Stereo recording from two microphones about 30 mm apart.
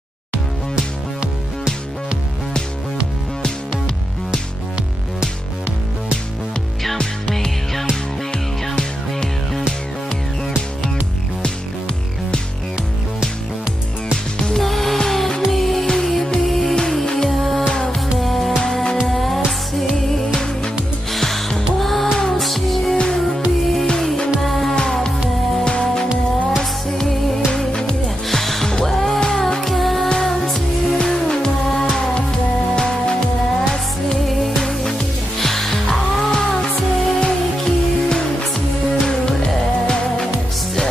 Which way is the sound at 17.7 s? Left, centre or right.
Centre.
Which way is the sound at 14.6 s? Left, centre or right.
Centre.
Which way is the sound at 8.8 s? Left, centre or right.
Centre.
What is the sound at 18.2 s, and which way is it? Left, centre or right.
Music, centre.